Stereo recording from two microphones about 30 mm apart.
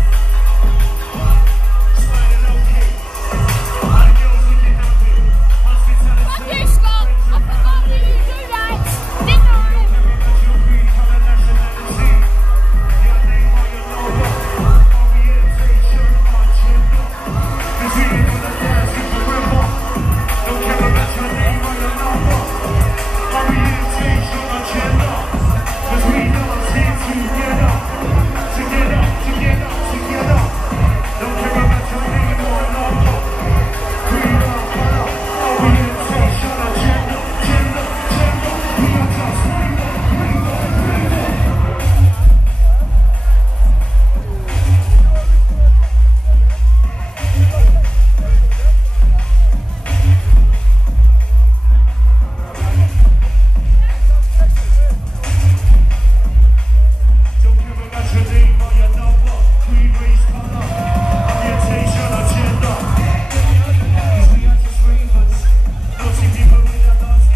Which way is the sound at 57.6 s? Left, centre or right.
Left.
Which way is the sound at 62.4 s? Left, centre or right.
Left.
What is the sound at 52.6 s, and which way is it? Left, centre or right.
Music, centre.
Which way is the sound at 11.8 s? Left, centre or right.
Left.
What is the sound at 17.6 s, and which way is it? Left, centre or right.
Music, left.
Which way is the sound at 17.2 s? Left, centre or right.
Left.